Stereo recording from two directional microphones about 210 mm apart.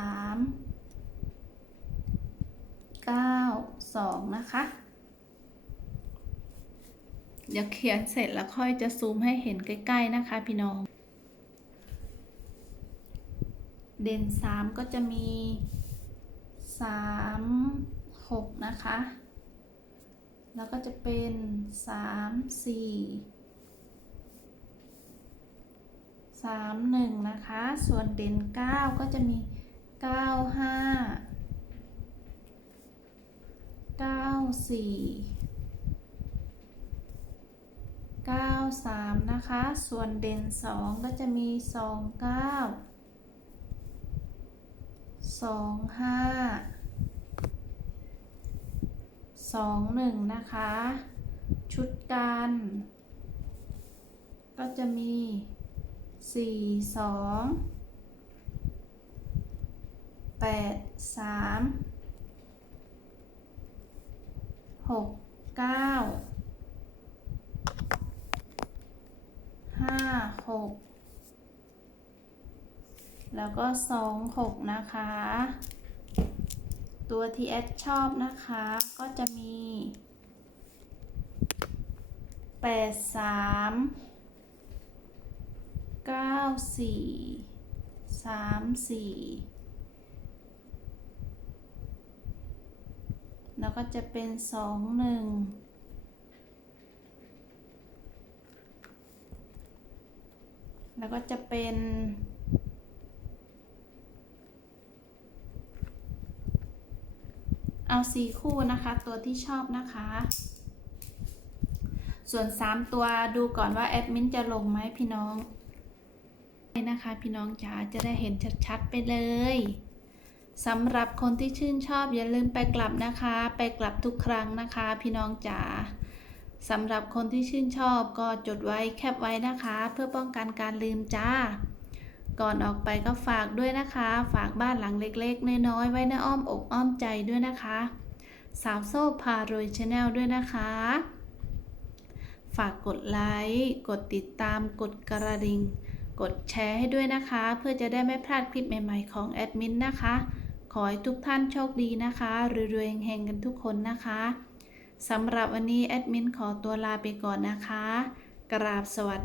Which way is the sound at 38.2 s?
15° right (ahead or behind).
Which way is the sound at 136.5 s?
Centre (ahead or behind).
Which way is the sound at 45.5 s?
15° right (ahead or behind).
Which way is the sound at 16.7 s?
15° right (ahead or behind).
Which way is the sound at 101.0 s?
10° right (ahead or behind).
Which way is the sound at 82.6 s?
10° right (ahead or behind).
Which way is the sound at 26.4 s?
15° right (ahead or behind).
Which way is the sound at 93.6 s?
10° right (ahead or behind).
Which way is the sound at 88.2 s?
10° right (ahead or behind).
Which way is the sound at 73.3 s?
10° right (ahead or behind).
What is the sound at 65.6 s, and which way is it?
A woman's voice, 15° right (ahead or behind).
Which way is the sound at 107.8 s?
10° right (ahead or behind).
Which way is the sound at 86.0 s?
10° right (ahead or behind).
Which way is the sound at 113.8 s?
10° right (ahead or behind).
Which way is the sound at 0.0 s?
15° right (ahead or behind).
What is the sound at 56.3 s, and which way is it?
A woman's voice, 10° right (ahead or behind).